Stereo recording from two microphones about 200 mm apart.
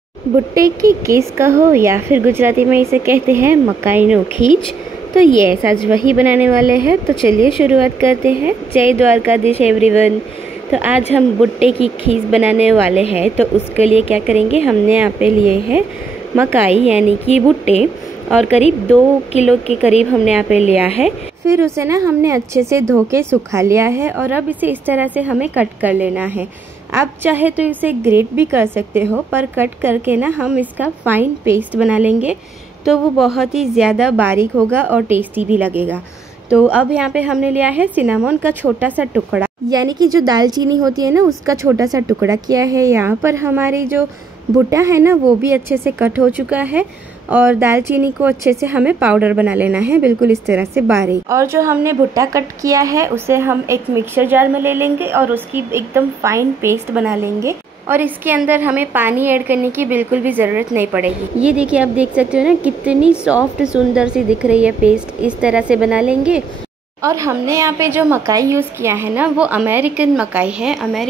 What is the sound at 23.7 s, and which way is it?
A woman's voice, 15° right (ahead or behind).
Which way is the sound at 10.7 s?
10° right (ahead or behind).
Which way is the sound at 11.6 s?
30° left (ahead or behind).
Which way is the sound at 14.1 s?
5° right (ahead or behind).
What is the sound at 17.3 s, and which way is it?
A woman's voice, 30° left (ahead or behind).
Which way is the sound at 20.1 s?
5° right (ahead or behind).